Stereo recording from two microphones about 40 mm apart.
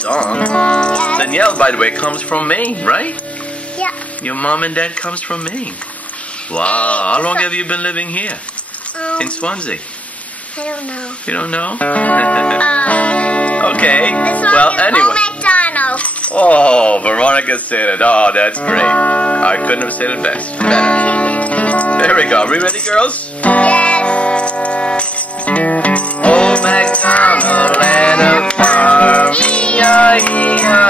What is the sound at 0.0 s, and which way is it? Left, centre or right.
A child's voice, left.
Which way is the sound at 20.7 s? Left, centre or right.
Left.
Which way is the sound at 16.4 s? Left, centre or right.
Left.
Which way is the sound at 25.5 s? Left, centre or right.
Left.